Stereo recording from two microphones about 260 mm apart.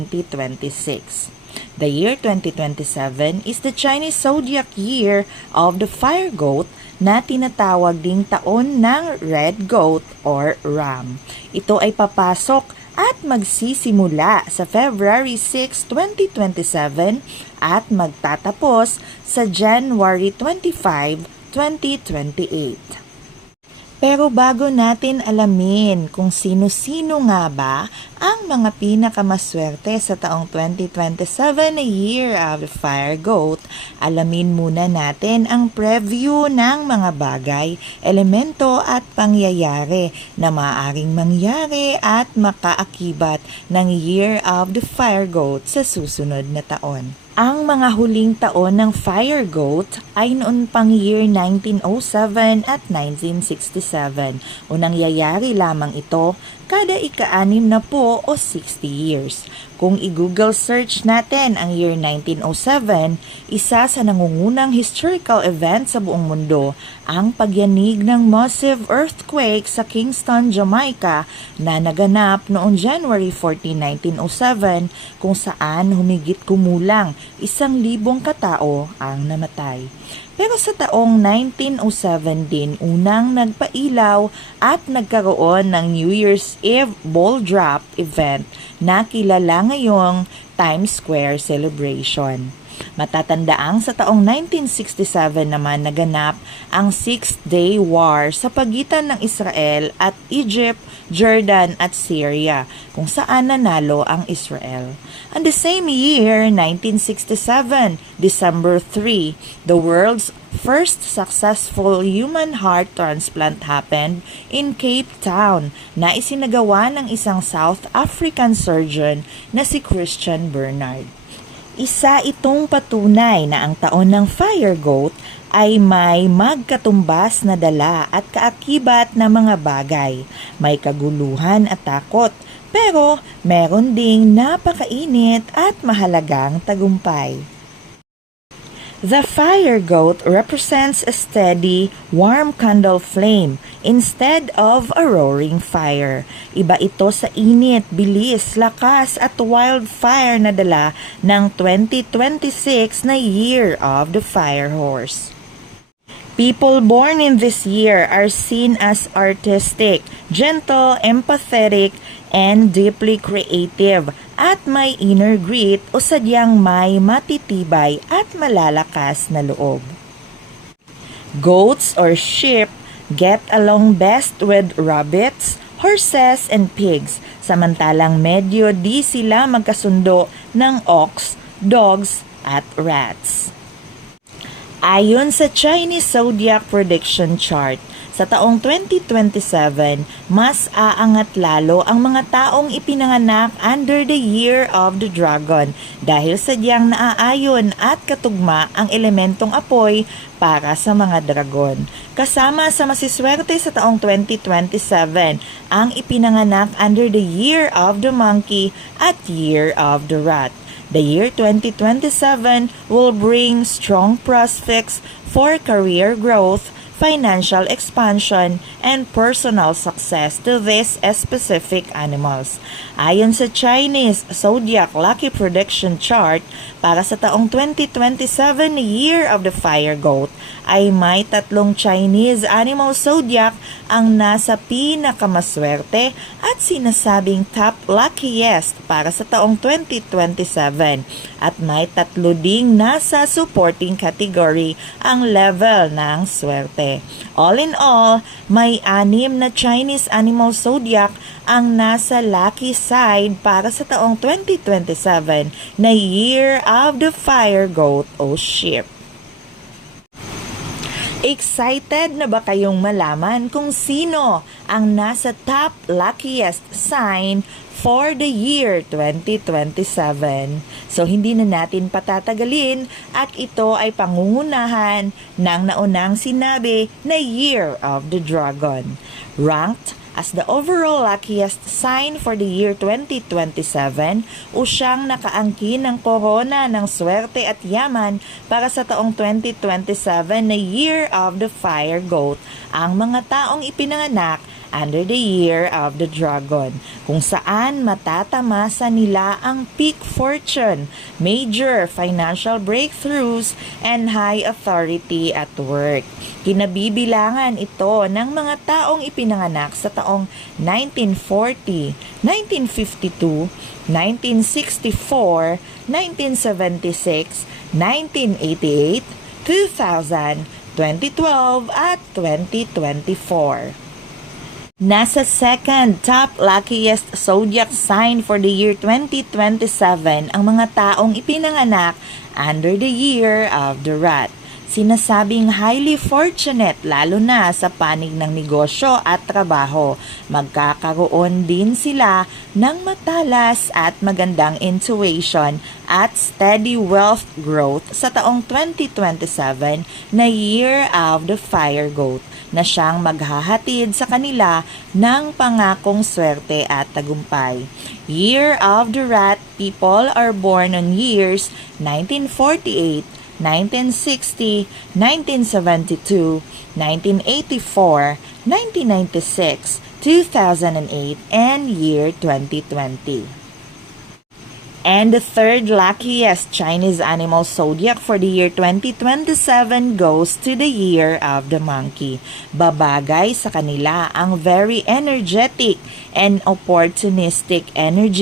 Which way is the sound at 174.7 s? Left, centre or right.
Right.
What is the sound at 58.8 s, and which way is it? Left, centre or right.
Speech, centre.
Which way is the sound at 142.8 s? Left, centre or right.
Right.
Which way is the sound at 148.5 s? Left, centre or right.
Right.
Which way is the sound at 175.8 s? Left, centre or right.
Right.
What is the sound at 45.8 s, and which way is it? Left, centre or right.
Speech, right.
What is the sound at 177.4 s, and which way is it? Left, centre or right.
Speech, right.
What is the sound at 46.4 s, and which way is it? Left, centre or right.
Speech, right.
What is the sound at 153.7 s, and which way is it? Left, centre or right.
Speech, right.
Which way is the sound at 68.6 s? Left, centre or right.
Right.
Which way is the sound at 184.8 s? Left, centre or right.
Centre.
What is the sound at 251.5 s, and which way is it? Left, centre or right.
A woman's voice, right.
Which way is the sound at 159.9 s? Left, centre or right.
Right.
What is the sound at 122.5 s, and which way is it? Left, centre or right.
Speech, right.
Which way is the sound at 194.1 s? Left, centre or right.
Right.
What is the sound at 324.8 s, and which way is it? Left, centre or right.
Speech, centre.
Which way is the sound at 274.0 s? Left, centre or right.
Right.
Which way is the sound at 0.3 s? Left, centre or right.
Centre.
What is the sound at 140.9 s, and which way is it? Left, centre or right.
Speech, right.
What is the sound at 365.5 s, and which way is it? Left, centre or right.
A woman's voice, right.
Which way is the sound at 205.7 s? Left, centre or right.
Right.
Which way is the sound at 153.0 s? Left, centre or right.
Right.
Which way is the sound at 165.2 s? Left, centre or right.
Right.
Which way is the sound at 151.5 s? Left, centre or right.
Right.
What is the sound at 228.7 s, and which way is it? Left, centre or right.
Speech, right.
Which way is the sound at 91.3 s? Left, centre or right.
Right.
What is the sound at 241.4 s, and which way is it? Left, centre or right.
Speech, right.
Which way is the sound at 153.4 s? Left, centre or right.
Right.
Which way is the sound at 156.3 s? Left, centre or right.
Right.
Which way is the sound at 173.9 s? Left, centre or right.
Right.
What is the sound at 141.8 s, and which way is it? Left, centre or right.
Speech, right.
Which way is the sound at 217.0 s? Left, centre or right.
Right.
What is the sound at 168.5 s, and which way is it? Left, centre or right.
Speech, right.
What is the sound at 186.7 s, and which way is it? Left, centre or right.
Speech, right.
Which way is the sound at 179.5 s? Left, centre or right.
Right.